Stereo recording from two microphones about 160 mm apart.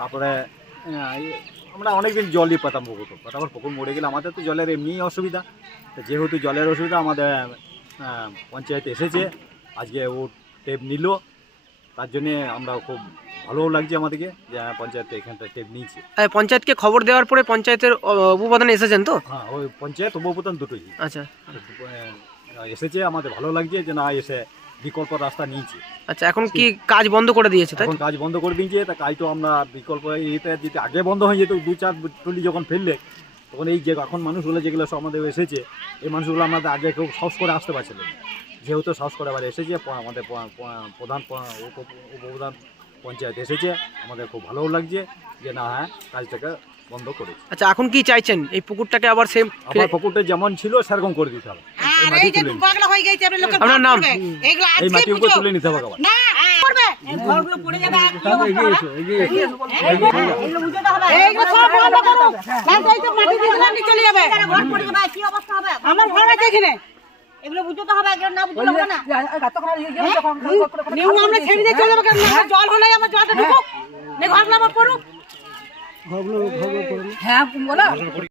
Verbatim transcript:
তারপরে আমরা অনেকদিন জলই পেতাম পুকুর, তারপর পুকুর মরে গেলে আমাদের তো জলের এমনি অসুবিধা, যেহেতু জলের অসুবিধা আমাদের পঞ্চায়েত এসেছে, আজকে ও টেপ নিল, তার জন্যে আমরা খুব ভালোও লাগছে আমাদেরকে যে পঞ্চায়েত এখানটা টেপ নিয়েছে। পঞ্চায়েতকে খবর দেওয়ার পরে পঞ্চায়েতের উপপ্রধান এসেছেন তো? হ্যাঁ, ওই পঞ্চায়েত উপপ্রধান দুটোই আচ্ছা এসেছে, আমাদের ভালো লাগছে যে না এসে বিকল্প রাস্তা নিয়েছে। আচ্ছা, এখন কি কাজ বন্ধ করে দিয়েছে? এখন কাজ বন্ধ করে দিয়েছে, তা কাজ তো আমরা বিকল্প এটা যদি আগে বন্ধ হয়ে যেত, দু চার টলি যখন ফেললে তখন এই যে এখন মানুষগুলো যেগুলো সব আমাদের এসেছে, এই মানুষগুলো আমাদের আগে কেউ সাহস করে আসতে পারছিল না, যেহেতু সাহস করে আবার এসেছে আমাদের প্রধান উপপ্রধান পঞ্চায়েত এসেছে, আমাদের খুব ভালোও লাগছে যে না হ্যাঁ কাজটাকে বন্ধ করেছে। আচ্ছা, এখন কি চাইছেন? এই পুকুরটাকে আবার সেম আবার পুকুরটা যেমন ছিল সেরকম করে দিতে হবে। এই মাটি তুলে পাগলা হয়ে গেছে আপনাদের লোকের, আপনার নাম এইগুলা আজকে এই মাটি উপর তুলে নিতে হবে না করবে, এই ঘরগুলো পড়ে যাবে, এইগুলো বুঝতে হবে, এইগুলো সব বন্ধ করো, তাহলে এই তো মাটি দিয়ে নিচে চলে যাবে, ঘর পড়ে যাবে, কি অবস্থা হবে? আমার ঘর আছে এখানে, এগুলো বুঝতে হবে, এগুলো না বুঝলে হবে না। গাত করা নিয়ে যাও, যখন নিউ আমরা ছেড়ে দিয়ে চলে যাবে, কারণ জল হলে আমার জলটা ঢুকুক, এই ঘরগুলো আবার পড়ুক, ঘরগুলো ঘরগুলো হ্যাঁ বলো।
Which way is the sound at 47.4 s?
5° right (ahead or behind).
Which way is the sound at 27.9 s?
25° left (ahead or behind).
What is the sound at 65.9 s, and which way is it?
A woman's voice, 45° left (ahead or behind).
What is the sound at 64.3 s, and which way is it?
A woman's voice, 20° right (ahead or behind).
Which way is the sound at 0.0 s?
25° left (ahead or behind).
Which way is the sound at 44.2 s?
25° left (ahead or behind).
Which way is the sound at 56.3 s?
40° left (ahead or behind).